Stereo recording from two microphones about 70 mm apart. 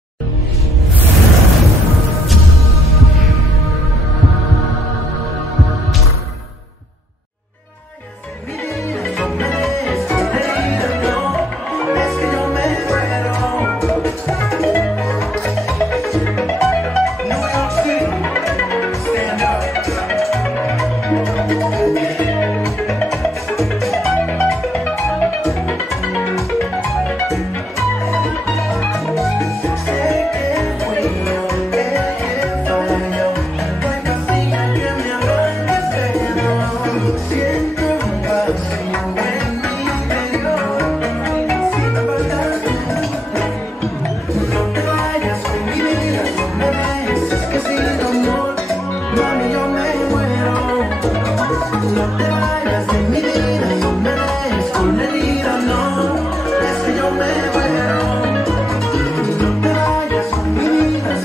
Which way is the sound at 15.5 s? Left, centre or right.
Centre.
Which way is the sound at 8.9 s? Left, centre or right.
Centre.